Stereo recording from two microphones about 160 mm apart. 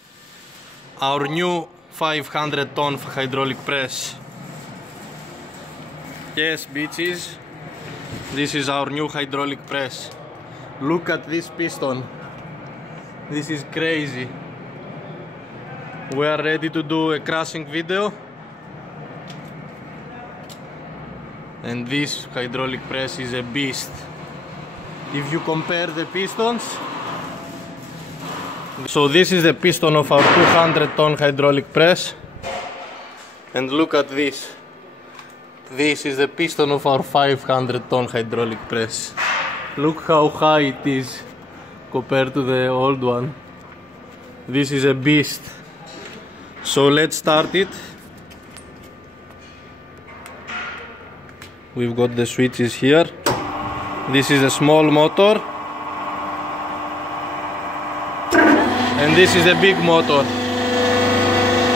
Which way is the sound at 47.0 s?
20° right (ahead or behind).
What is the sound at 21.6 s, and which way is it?
Speech, centre (ahead or behind).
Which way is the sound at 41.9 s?
5° right (ahead or behind).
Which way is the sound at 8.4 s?
Centre (ahead or behind).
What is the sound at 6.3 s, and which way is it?
Speech, 10° right (ahead or behind).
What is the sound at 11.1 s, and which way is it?
Speech, 25° left (ahead or behind).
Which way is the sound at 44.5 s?
5° right (ahead or behind).